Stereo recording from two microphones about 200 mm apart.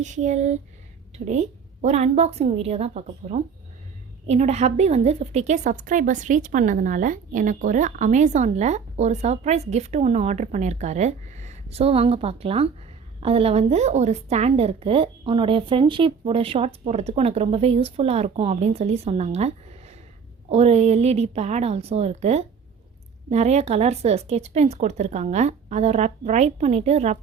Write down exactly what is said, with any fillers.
Today ஒரு unboxing video தான் பார்க்க போகிறோம். என்னோடய ஹப்பி வந்து ஃபிஃப்டி கே சப்ஸ்கிரைபர்ஸ் ரீச் பண்ணதுனால எனக்கு ஒரு அமேசானில் ஒரு சர்ப்ரைஸ் கிஃப்ட் ஒன்று ஆர்டர் பண்ணியிருக்காரு. ஸோ வாங்க பார்க்கலாம். அதில் வந்து ஒரு ஸ்டாண்ட் இருக்குது. உன்னோடைய ஃப்ரெண்ட்ஷிப்போட ஷார்ட்ஸ் போடுறதுக்கு உனக்கு ரொம்பவே யூஸ்ஃபுல்லாக இருக்கும் அப்படின்னு சொல்லி சொன்னாங்க. ஒரு எல்இடி பேட் ஆல்சோ இருக்குது. நிறைய கலர்ஸ் ஸ்கெட்ச் பென்ஸ் கொடுத்துருக்காங்க. அதை ரப் ரைட் பண்ணிவிட்டு ரப்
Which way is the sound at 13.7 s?
35° right (ahead or behind).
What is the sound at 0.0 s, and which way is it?
A woman's voice, 35° right (ahead or behind).